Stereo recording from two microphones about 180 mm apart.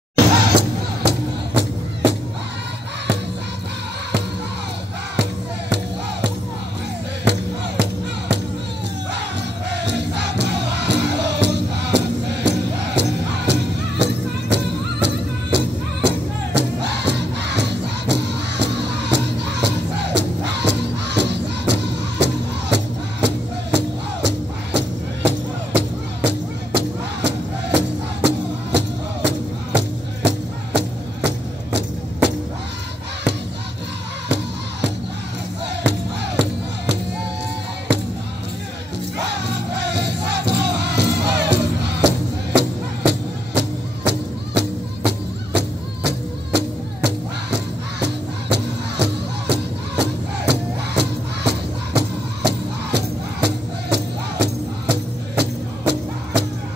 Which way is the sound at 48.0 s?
70° right (ahead or behind).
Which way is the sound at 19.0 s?
70° right (ahead or behind).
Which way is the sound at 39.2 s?
70° right (ahead or behind).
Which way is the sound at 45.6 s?
70° right (ahead or behind).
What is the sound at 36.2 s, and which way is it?
Music, 70° right (ahead or behind).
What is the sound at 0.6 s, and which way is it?
Music, 70° right (ahead or behind).